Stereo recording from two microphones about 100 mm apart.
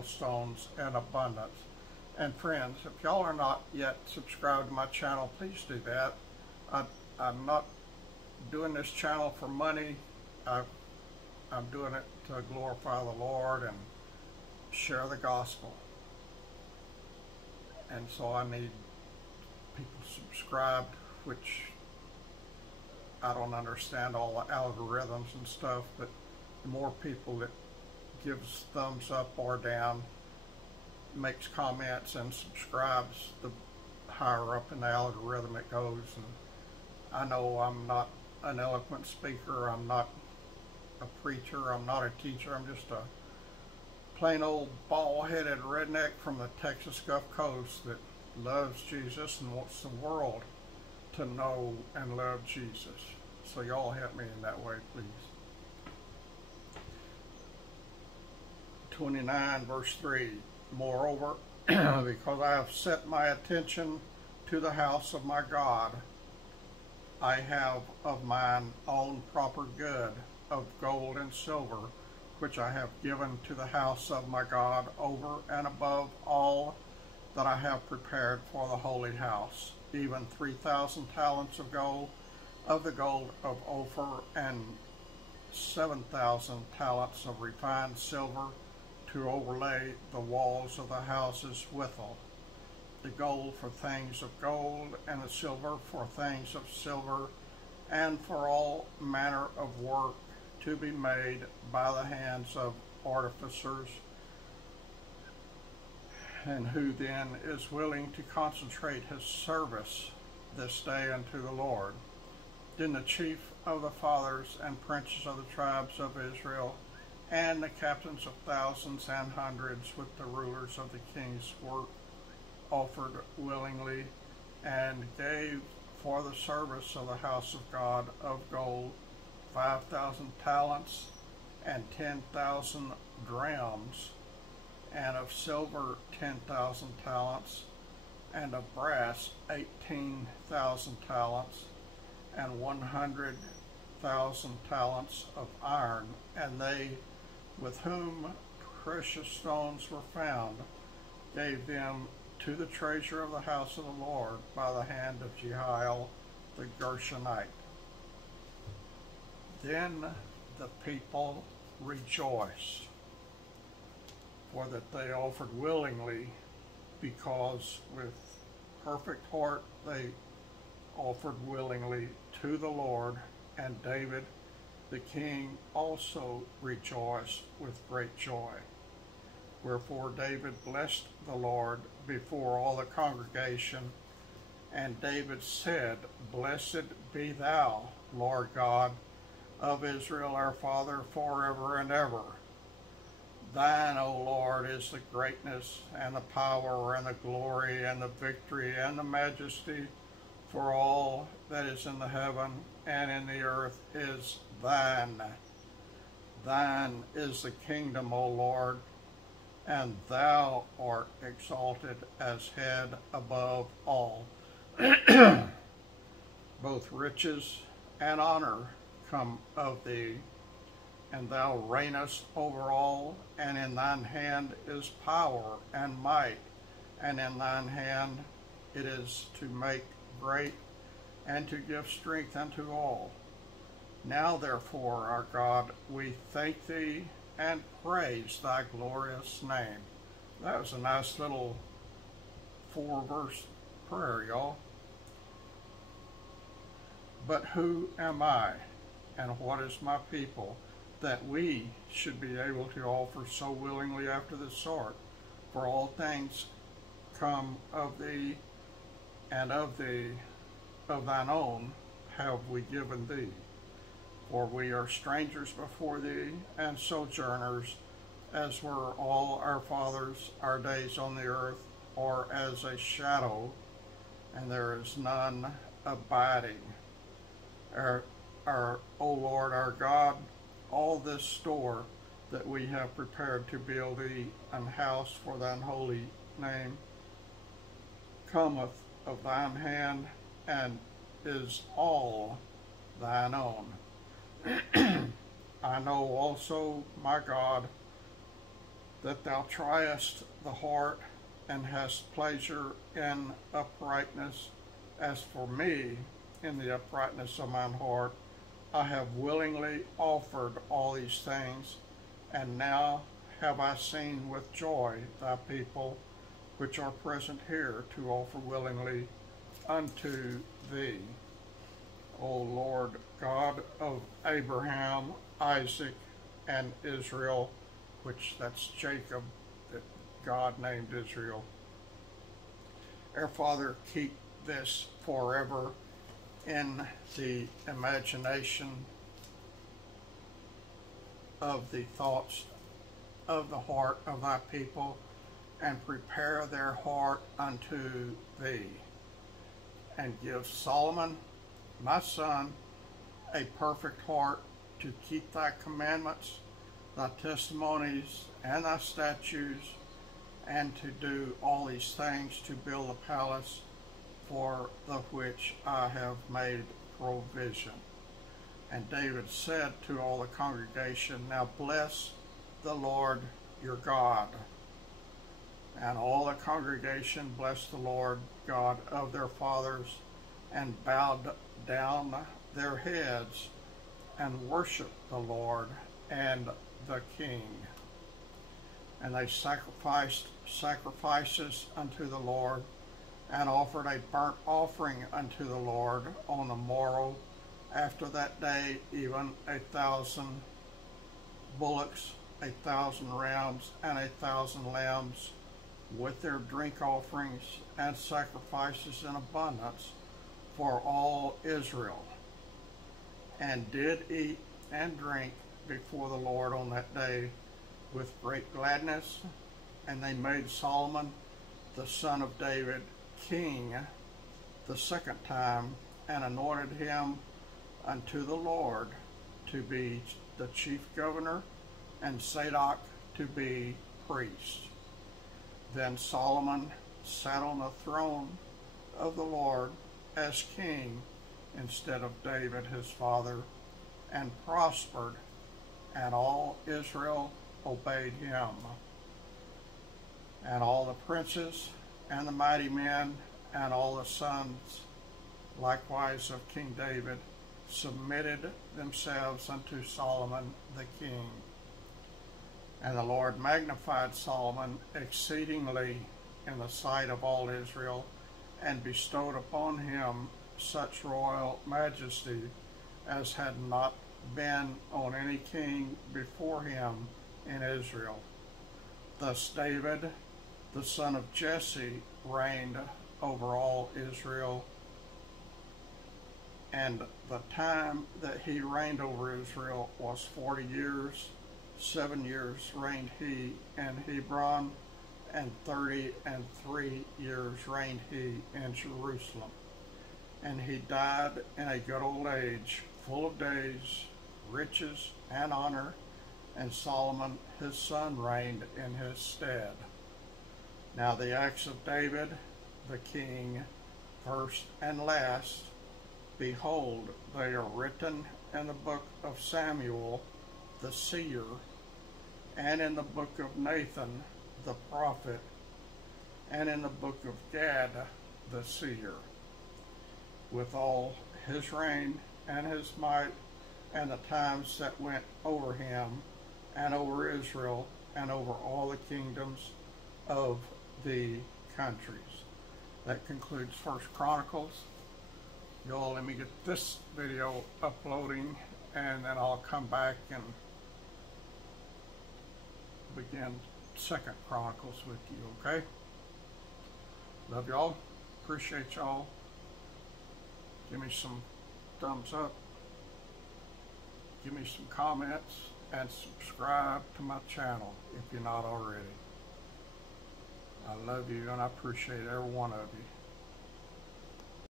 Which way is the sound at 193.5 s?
20° right (ahead or behind).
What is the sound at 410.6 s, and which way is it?
Speech, 25° right (ahead or behind).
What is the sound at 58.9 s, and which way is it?
Speech, 20° right (ahead or behind).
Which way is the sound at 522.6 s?
25° right (ahead or behind).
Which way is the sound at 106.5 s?
20° right (ahead or behind).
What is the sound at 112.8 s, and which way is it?
Speech, 20° right (ahead or behind).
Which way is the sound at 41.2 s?
20° right (ahead or behind).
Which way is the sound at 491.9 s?
25° right (ahead or behind).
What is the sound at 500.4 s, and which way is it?
Speech, 25° right (ahead or behind).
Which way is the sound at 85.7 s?
25° right (ahead or behind).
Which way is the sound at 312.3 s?
20° right (ahead or behind).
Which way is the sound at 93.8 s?
20° right (ahead or behind).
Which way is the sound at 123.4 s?
20° right (ahead or behind).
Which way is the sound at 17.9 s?
20° right (ahead or behind).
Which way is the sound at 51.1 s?
25° right (ahead or behind).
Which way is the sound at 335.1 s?
40° right (ahead or behind).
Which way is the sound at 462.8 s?
25° right (ahead or behind).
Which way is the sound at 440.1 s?
20° right (ahead or behind).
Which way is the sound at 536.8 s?
25° right (ahead or behind).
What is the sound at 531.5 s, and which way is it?
Speech, 25° right (ahead or behind).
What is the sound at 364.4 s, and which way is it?
Speech, 25° right (ahead or behind).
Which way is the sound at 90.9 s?
20° right (ahead or behind).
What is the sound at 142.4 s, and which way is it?
Speech, 20° right (ahead or behind).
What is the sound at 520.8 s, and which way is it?
Speech, 30° right (ahead or behind).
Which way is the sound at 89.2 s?
20° right (ahead or behind).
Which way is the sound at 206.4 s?
20° right (ahead or behind).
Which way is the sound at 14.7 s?
20° right (ahead or behind).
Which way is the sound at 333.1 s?
20° right (ahead or behind).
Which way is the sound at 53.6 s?
20° right (ahead or behind).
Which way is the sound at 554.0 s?
20° right (ahead or behind).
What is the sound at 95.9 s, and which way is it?
Speech, 45° right (ahead or behind).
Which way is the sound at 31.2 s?
20° right (ahead or behind).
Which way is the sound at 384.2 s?
25° right (ahead or behind).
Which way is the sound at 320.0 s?
15° right (ahead or behind).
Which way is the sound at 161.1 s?
10° right (ahead or behind).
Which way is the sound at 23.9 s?
20° right (ahead or behind).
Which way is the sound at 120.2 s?
15° right (ahead or behind).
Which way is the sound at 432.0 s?
20° right (ahead or behind).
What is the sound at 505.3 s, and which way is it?
Speech, 25° right (ahead or behind).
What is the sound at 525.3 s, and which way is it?
Speech, 25° right (ahead or behind).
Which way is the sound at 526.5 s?
25° right (ahead or behind).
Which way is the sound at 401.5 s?
30° right (ahead or behind).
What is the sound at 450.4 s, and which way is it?
Speech, 25° right (ahead or behind).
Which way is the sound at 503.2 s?
25° right (ahead or behind).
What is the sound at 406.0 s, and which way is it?
Speech, 25° right (ahead or behind).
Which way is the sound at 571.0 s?
20° right (ahead or behind).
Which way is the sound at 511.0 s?
25° right (ahead or behind).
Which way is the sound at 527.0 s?
40° right (ahead or behind).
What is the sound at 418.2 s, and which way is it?
Speech, 25° right (ahead or behind).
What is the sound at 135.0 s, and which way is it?
Speech, 20° right (ahead or behind).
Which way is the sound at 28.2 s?
25° right (ahead or behind).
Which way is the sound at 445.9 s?
25° right (ahead or behind).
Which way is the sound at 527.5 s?
25° right (ahead or behind).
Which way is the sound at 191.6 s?
20° right (ahead or behind).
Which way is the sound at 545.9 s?
15° right (ahead or behind).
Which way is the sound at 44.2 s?
20° right (ahead or behind).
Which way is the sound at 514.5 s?
25° right (ahead or behind).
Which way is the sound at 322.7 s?
20° right (ahead or behind).